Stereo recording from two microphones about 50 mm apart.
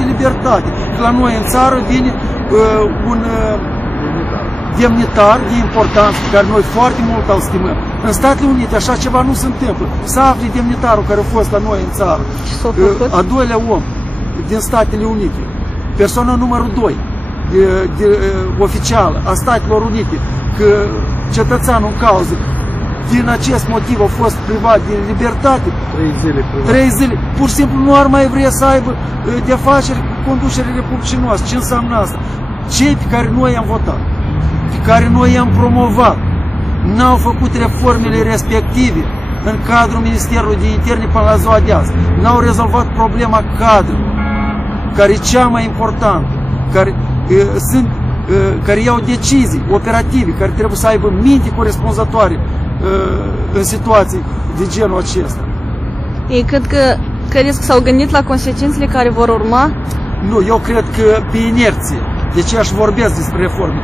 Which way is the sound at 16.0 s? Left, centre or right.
Centre.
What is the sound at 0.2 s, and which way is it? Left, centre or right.
Speech, centre.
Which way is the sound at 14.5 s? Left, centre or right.
Centre.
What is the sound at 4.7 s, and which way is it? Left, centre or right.
Speech, centre.